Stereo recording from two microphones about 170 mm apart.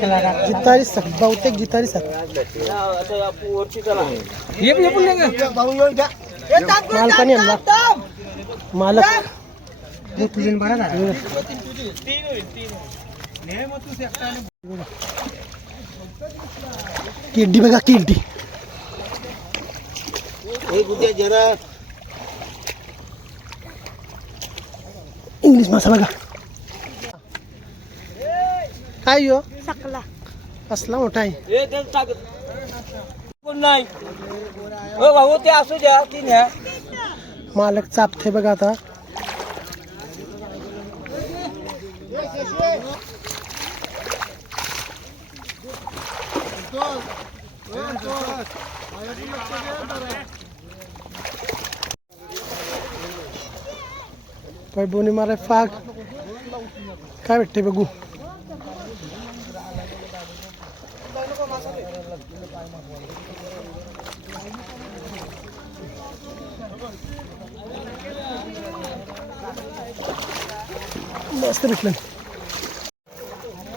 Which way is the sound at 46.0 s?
5° right (ahead or behind).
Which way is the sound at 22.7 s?
55° right (ahead or behind).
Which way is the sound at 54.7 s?
Centre (ahead or behind).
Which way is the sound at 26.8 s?
55° right (ahead or behind).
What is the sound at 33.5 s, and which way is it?
Speech, 30° left (ahead or behind).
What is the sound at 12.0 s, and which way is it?
Speech, 65° right (ahead or behind).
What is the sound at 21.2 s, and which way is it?
Speech, 40° right (ahead or behind).